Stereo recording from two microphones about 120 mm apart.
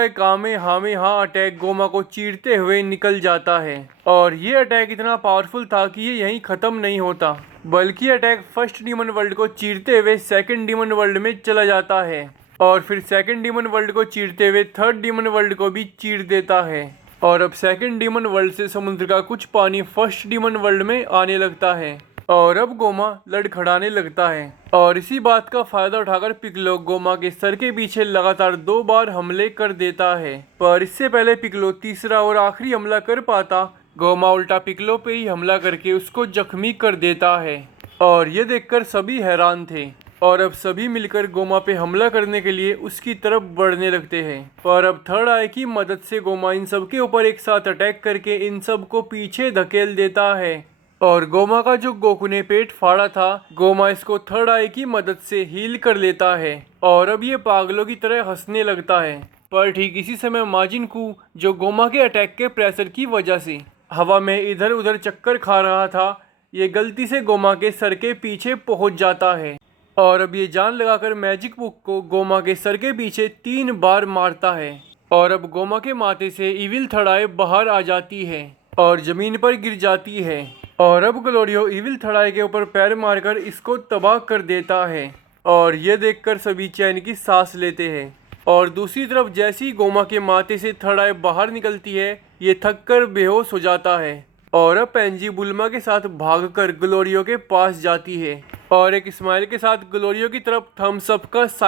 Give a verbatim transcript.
Kamehameha attack Goma को चीरते हुए निकल जाता है और ये अटैक इतना पावरफुल था कि ये यहीं खत्म नहीं होता, बल्कि अटैक फर्स्ट डीमन वर्ल्ड को चीरते हुए सेकंड डीमन वर्ल्ड में चला जाता है और फिर सेकंड डीमन वर्ल्ड को चीरते हुए थर्ड डीमन वर्ल्ड को भी चीर देता है। और अब सेकंड डीमन वर्ल्ड से समुद्र का कुछ पानी फर्स्ट डीमन वर्ल्ड में आने लगता है और अब गोमा लड़खड़ाने लगता है और इसी बात का फायदा उठाकर पिक्लो गोमा के सर के पीछे लगातार दो बार हमले कर देता है। पर इससे पहले पिक्लो तीसरा और आखिरी हमला कर पाता, गोमा उल्टा पिक्लो पे ही हमला करके उसको जख्मी कर देता है और ये देखकर सभी हैरान थे और अब सभी मिलकर गोमा पे हमला करने के लिए उसकी तरफ बढ़ने लगते हैं। पर अब थर्ड आई की मदद से गोमा इन सब के ऊपर एक साथ अटैक करके इन सब को पीछे धकेल देता है और गोमा का जो गोकू ने पेट फाड़ा था, गोमा इसको थर्ड आई की मदद से हील कर लेता है और अब ये पागलों की तरह हंसने लगता है। पर ठीक इसी समय माजिनकू, जो गोमा के अटैक के प्रेशर की वजह से हवा में इधर उधर चक्कर खा रहा था, ये गलती से गोमा के सर के पीछे पहुंच जाता है और अब ये जान लगाकर मैजिक बुक को गोमा के सर के पीछे तीन बार मारता है और अब गोमा के माथे से इविल थर्ड आई बाहर आ जाती है और जमीन पर गिर जाती है और अब ग्लोरियो इविल थर्ड आई के ऊपर पैर मारकर इसको तबाह कर देता है और ये देखकर सभी चैन की सांस लेते हैं। और दूसरी तरफ जैसे ही गोमा के माथे से थर्ड आई बाहर निकलती है, ये थक कर बेहोश हो जाता है और अब पेंजी बुल्मा के साथ भागकर ग्लोरियो के पास जाती है और एक स्माइल के साथ ग्लोरियो की तरफ थम्स अप का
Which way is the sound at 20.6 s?
35° right (ahead or behind).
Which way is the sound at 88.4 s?
40° right (ahead or behind).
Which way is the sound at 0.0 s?
30° right (ahead or behind).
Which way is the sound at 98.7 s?
45° right (ahead or behind).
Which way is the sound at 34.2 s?
40° right (ahead or behind).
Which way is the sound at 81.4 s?
30° right (ahead or behind).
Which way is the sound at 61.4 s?
40° right (ahead or behind).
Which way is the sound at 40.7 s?
30° right (ahead or behind).